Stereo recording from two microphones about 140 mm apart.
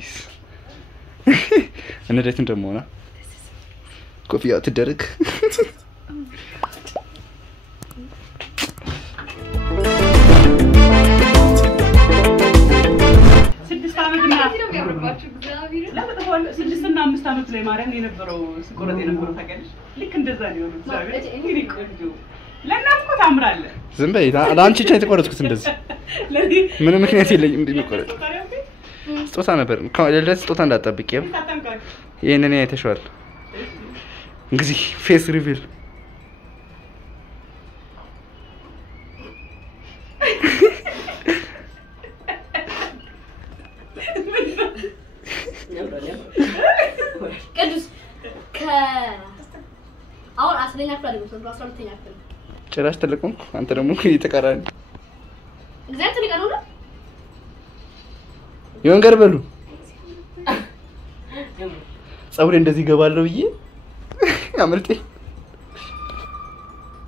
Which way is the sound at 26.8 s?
10° right (ahead or behind).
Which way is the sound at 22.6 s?
25° right (ahead or behind).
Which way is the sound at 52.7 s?
10° right (ahead or behind).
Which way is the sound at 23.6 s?
15° right (ahead or behind).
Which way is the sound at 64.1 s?
5° right (ahead or behind).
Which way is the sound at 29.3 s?
10° right (ahead or behind).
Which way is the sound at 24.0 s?
Centre (ahead or behind).